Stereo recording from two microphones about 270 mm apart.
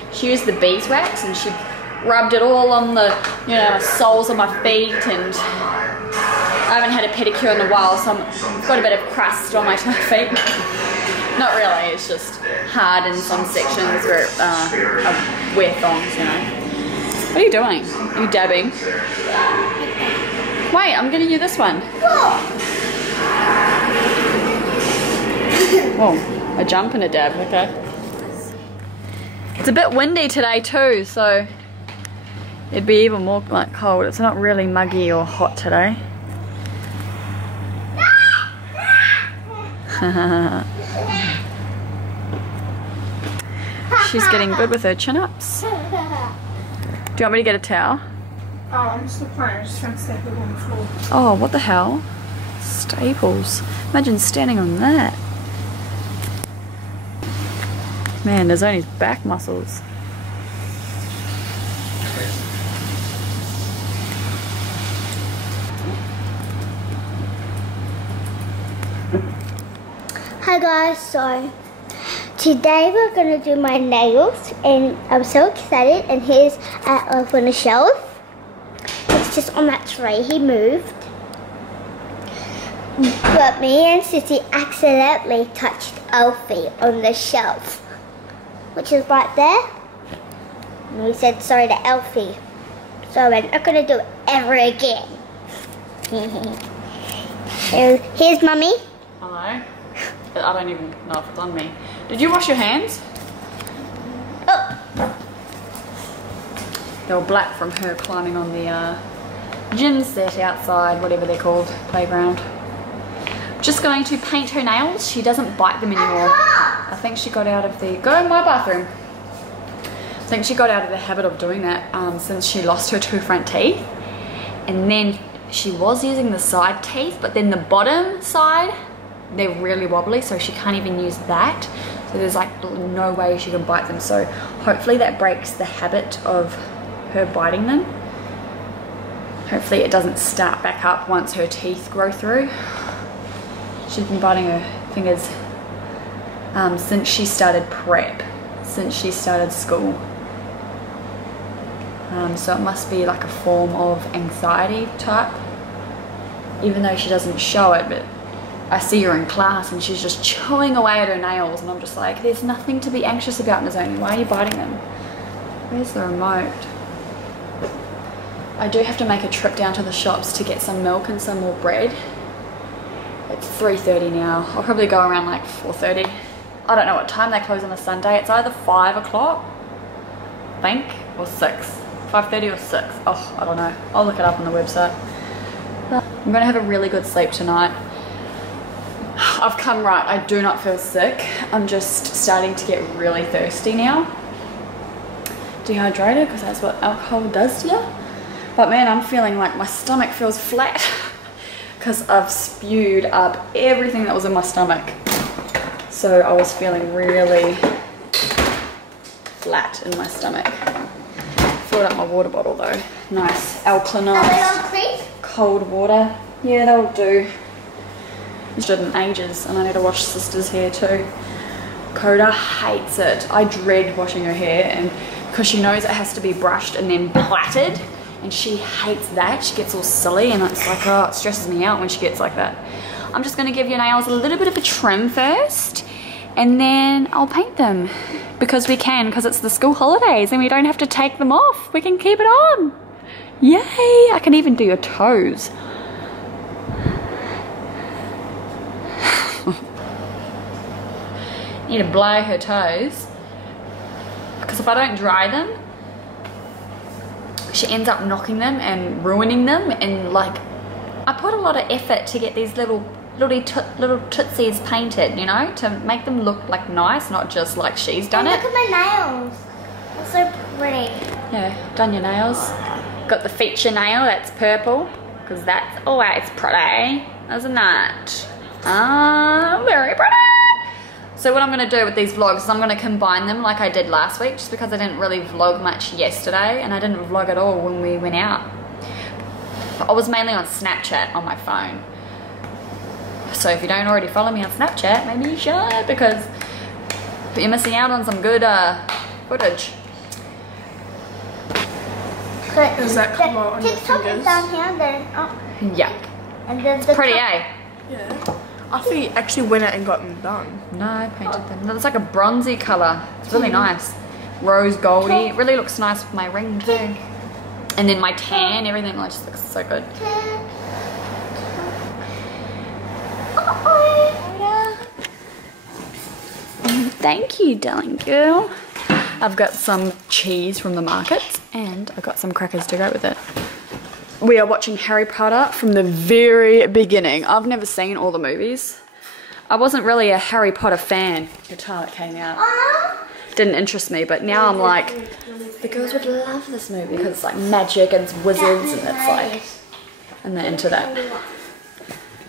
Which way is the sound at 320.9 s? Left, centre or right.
Centre.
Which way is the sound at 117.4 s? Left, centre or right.
Centre.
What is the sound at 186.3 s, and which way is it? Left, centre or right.
A woman's voice, centre.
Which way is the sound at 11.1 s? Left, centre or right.
Centre.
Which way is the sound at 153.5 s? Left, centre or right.
Left.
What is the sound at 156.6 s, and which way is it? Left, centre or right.
Speech, centre.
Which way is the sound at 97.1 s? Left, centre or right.
Centre.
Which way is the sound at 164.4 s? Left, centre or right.
Centre.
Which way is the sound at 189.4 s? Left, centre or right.
Centre.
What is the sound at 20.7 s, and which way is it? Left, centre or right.
A woman's voice, centre.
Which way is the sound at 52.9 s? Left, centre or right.
Centre.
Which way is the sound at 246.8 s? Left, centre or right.
Centre.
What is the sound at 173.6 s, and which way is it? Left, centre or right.
A woman's voice, centre.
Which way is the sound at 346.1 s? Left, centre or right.
Centre.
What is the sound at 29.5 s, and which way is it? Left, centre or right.
A woman's voice, centre.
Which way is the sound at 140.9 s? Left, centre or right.
Centre.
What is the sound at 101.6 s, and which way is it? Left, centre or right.
A woman's voice, centre.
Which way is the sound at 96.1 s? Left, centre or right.
Centre.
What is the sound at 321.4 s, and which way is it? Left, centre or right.
Music, centre.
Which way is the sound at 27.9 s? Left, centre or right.
Centre.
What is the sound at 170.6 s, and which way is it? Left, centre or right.
Speech, centre.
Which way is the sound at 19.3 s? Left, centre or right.
Centre.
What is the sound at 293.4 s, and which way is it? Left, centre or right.
A woman's voice, centre.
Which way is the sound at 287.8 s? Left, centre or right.
Centre.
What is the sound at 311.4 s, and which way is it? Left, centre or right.
A woman's voice, centre.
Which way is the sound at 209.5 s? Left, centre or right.
Centre.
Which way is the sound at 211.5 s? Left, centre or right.
Centre.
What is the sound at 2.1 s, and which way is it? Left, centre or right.
A woman's voice, centre.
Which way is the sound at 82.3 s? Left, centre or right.
Centre.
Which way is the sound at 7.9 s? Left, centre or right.
Centre.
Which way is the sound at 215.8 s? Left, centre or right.
Centre.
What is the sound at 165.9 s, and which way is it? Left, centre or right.
Speech, centre.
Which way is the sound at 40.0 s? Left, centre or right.
Centre.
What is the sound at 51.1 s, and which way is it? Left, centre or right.
A woman's voice, centre.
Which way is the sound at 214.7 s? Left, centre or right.
Centre.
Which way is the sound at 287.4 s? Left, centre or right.
Left.